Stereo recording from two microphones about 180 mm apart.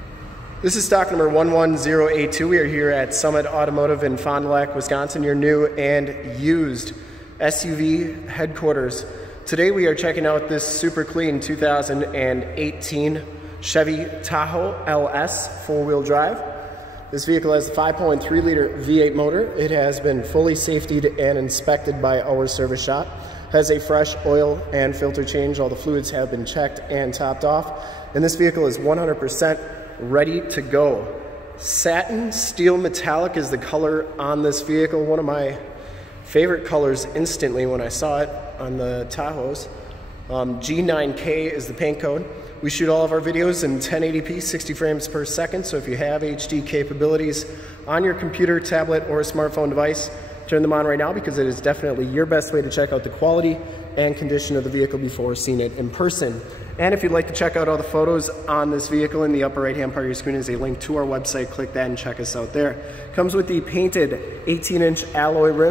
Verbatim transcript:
This is stock number one one zero eight two. We are here at Summit Automotive in Fond du Lac, Wisconsin, your new and used S U V headquarters. Today we are checking out this super clean two thousand eighteen Chevy Tahoe L S four-wheel drive. This vehicle has a five point three liter V eight motor. It has been fully safetied and inspected by our service shop. Has a fresh oil and filter change. All the fluids have been checked and topped off. And this vehicle is one hundred percent ready to go. Satin steel metallic is the color on this vehicle. One of my favorite colors instantly when I saw it on the Tahoes. Um, G nine K is the paint code. We shoot all of our videos in ten eighty p, sixty frames per second, so if you have H D capabilities on your computer, tablet, or a smartphone device, turn them on right now because it is definitely your best way to check out the quality and condition of the vehicle before seeing it in person. And if you'd like to check out all the photos on this vehicle, in the upper right hand part of your screen is a link to our website. Click that and check us out there. Comes with the painted eighteen inch alloy rim.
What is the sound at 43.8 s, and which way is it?
A man's voice, centre (ahead or behind).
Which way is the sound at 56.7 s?
10° left (ahead or behind).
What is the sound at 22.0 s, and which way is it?
A man's voice, 25° right (ahead or behind).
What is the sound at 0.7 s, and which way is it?
A man's voice, centre (ahead or behind).